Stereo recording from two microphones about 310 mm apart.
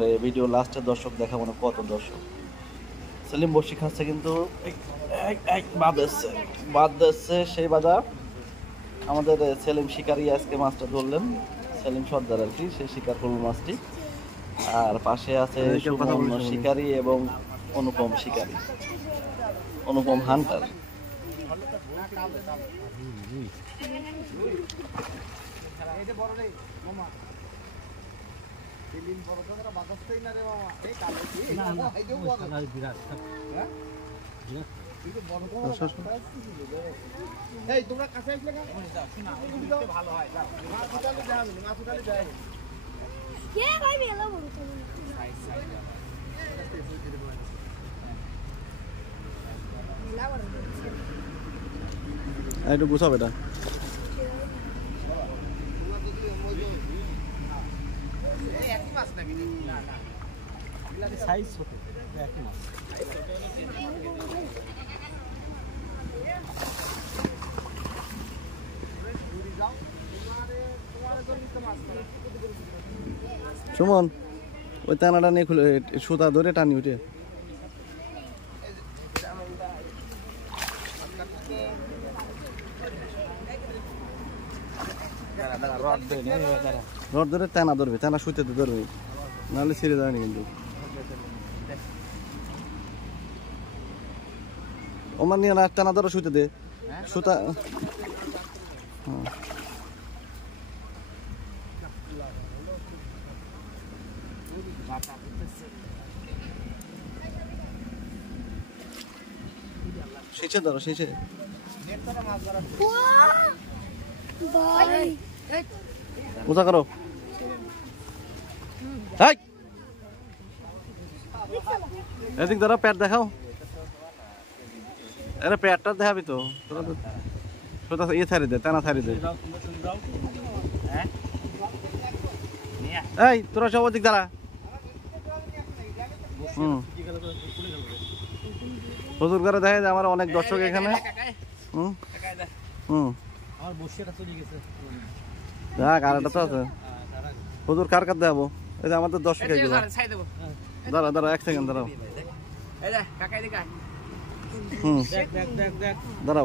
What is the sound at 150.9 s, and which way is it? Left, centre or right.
A man's voice, centre.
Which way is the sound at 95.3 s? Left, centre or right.
Centre.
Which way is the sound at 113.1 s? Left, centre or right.
Right.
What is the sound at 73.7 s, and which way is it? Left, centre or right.
Speech, centre.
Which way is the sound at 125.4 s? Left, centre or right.
Centre.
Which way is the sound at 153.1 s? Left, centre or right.
Right.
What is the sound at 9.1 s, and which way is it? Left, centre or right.
Speech, centre.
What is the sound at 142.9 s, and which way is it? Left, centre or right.
A man's voice, centre.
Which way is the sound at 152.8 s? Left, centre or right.
Centre.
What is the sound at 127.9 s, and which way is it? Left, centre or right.
Speech, centre.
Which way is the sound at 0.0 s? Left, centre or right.
Centre.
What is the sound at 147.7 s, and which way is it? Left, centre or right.
A man's voice, centre.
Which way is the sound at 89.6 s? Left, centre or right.
Centre.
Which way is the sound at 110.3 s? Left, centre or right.
Centre.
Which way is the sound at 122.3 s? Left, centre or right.
Centre.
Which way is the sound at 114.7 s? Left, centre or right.
Right.